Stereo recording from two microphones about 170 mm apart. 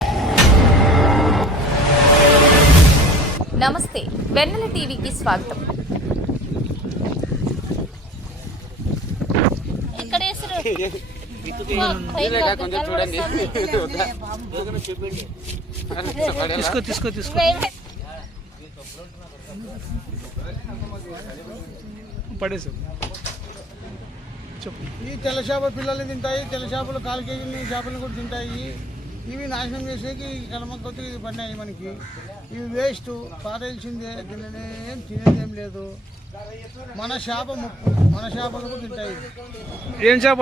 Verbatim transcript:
నమస్తే, వెన్నెల టీవీకి స్వాగతం. తీసుకో తీసుకో తీసుకో పడేసు చెప్పు. ఈ తెల్ల చేప పిల్లలు తింటాయి, తెల్ల చేపలు కాలు కేజీలు చేపలు కూడా తింటాయి. ఇవి నాశనం చేసేకి కలమ కొద్ది పడినాయి మనకి. ఇవి వేస్ట్, పారేయాల్సిందే. తిననేం తినేదేం లేదు. మన చేప ముప్పు, మన చేపలు కూడా తింటాయి. ఏం చేప?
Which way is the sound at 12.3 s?
30° left (ahead or behind).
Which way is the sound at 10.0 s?
5° left (ahead or behind).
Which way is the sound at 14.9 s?
25° right (ahead or behind).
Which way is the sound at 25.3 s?
Centre (ahead or behind).